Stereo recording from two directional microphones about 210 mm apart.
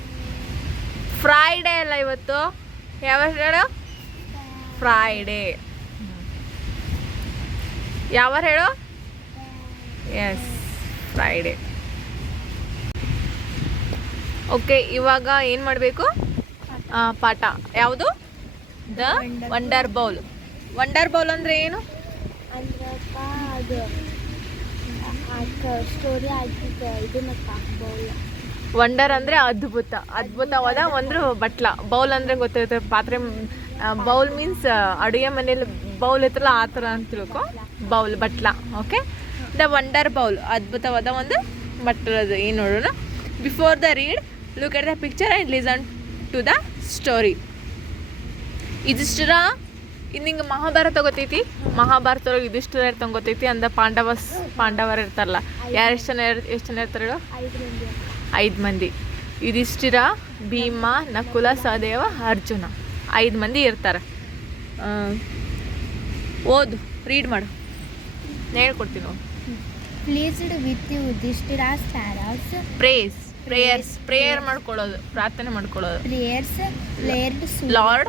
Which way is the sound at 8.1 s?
Centre (ahead or behind).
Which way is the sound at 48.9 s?
Centre (ahead or behind).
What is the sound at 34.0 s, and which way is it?
Speech, 15° left (ahead or behind).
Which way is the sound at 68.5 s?
10° right (ahead or behind).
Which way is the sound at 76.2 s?
45° left (ahead or behind).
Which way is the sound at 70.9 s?
45° left (ahead or behind).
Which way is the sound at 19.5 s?
5° right (ahead or behind).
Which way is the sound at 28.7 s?
5° left (ahead or behind).